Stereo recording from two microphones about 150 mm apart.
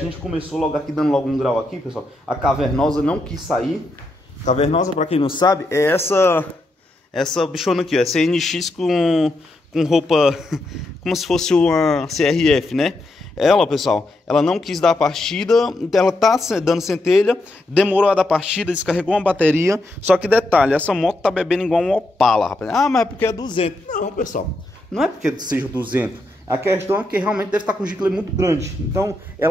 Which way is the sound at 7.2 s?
5° left (ahead or behind).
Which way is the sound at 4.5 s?
55° left (ahead or behind).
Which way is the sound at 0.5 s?
5° left (ahead or behind).